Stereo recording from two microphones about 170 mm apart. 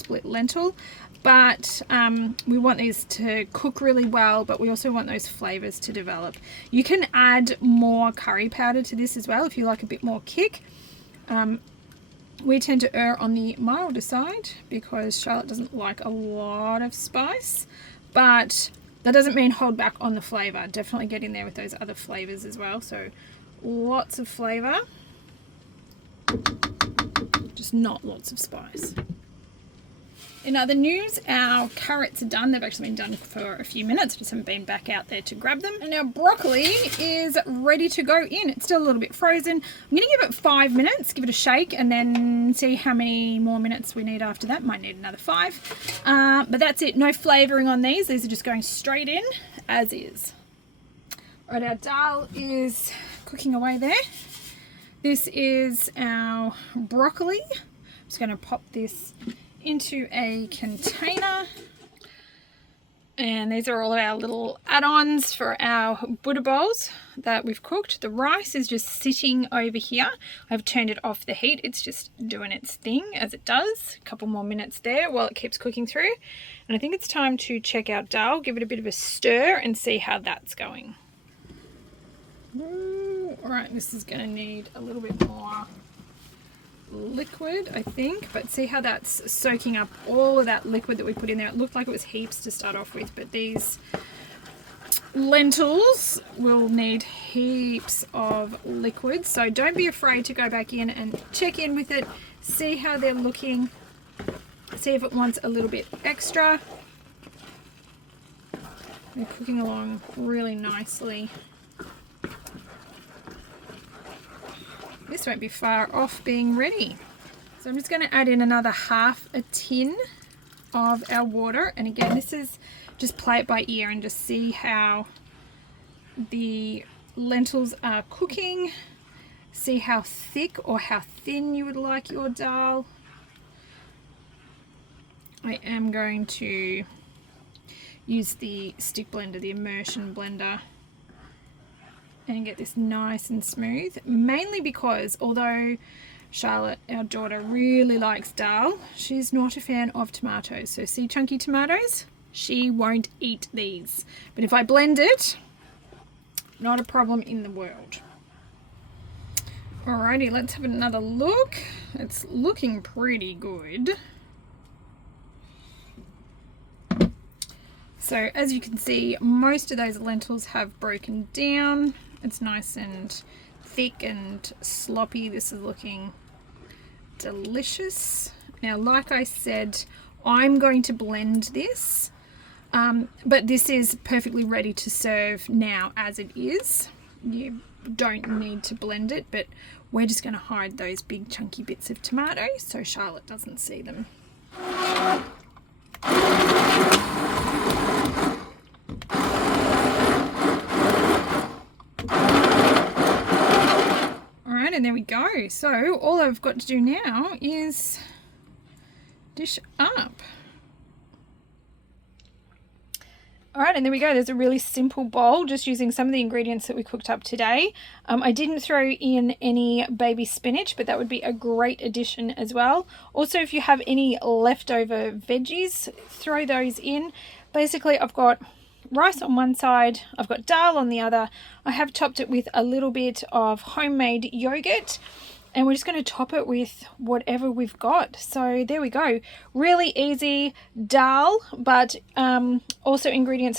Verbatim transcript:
split lentil, but um, we want these to cook really well, but we also want those flavors to develop. You can add more curry powder to this as well if you like a bit more kick. Um, we tend to err on the milder side because Charlotte doesn't like a lot of spice, but that doesn't mean hold back on the flavor. Definitely get in there with those other flavors as well. So lots of flavor, just not lots of spice. In other news, our carrots are done. They've actually been done for a few minutes. Just haven't been back out there to grab them. And our broccoli is ready to go in. It's still a little bit frozen. I'm going to give it five minutes, give it a shake, and then see how many more minutes we need after that. Might need another five. Uh, but that's it. No flavouring on these. These are just going straight in as is. All right, our dal is cooking away there. This is our broccoli. I'm just going to pop this into a container, and these are all of our little add-ons for our Buddha bowls that we've cooked. The rice is just sitting over here. I've turned it off the heat. It's just doing its thing as it does. A couple more minutes there while it keeps cooking through, and I think it's time to check out dal, give it a bit of a stir and see how that's going. Ooh, all right, this is going to need a little bit more liquid, I think, but see how that's soaking up all of that liquid that we put in there. It looked like it was heaps to start off with, but these lentils will need heaps of liquid, so don't be afraid to go back in and check in with it, see how they're looking, see if it wants a little bit extra. They're cooking along really nicely. This won't be far off being ready. So I'm just going to add in another half a tin of our water. And again, this is just play it by ear and just see how the lentils are cooking. See how thick or how thin you would like your dal. I am going to use the stick blender, the immersion blender, and get this nice and smooth, mainly because although Charlotte, our daughter, really likes dal, she's not a fan of tomatoes. So see chunky tomatoes? She won't eat these. But if I blend it, not a problem in the world. Alrighty, let's have another look. It's looking pretty good. So as you can see, most of those lentils have broken down. It's nice and thick and sloppy. This is looking delicious. Now, like I said, I'm going to blend this, um, but this is perfectly ready to serve now as it is. You don't need to blend it, but we're just going to hide those big chunky bits of tomato so Charlotte doesn't see them. And there we go. So all I've got to do now is dish up. All right, and there we go. There's a really simple bowl, just using some of the ingredients that we cooked up today. Um, I didn't throw in any baby spinach, but that would be a great addition as well. Also, if you have any leftover veggies, throw those in. Basically, I've got rice on one side, I've got dal on the other. I have topped it with a little bit of homemade yogurt, and we're just going to top it with whatever we've got. So there we go. Really easy dal, but um, also ingredients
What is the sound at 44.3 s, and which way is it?
Speech, 65° right (ahead or behind).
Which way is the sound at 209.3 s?
60° right (ahead or behind).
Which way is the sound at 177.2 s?
60° right (ahead or behind).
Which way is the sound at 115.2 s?
60° right (ahead or behind).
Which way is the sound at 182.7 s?
60° right (ahead or behind).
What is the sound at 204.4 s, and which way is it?
A woman's voice, 60° right (ahead or behind).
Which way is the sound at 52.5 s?
30° right (ahead or behind).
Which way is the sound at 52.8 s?
55° right (ahead or behind).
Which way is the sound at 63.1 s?
5° left (ahead or behind).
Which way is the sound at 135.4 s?
65° right (ahead or behind).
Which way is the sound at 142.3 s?
55° right (ahead or behind).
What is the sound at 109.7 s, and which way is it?
Speech, 55° right (ahead or behind).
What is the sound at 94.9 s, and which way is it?
Speech, 65° right (ahead or behind).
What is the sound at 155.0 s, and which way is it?
Speech, 60° right (ahead or behind).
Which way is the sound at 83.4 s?
65° right (ahead or behind).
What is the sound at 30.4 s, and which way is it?
A woman's voice, 55° right (ahead or behind).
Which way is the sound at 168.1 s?
65° right (ahead or behind).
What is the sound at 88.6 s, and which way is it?
Speech, 55° right (ahead or behind).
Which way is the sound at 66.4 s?
10° left (ahead or behind).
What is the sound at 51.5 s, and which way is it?
Speech, 40° right (ahead or behind).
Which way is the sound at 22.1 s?
55° right (ahead or behind).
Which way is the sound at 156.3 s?
50° right (ahead or behind).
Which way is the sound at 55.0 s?
65° right (ahead or behind).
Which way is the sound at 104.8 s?
50° right (ahead or behind).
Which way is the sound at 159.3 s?
60° right (ahead or behind).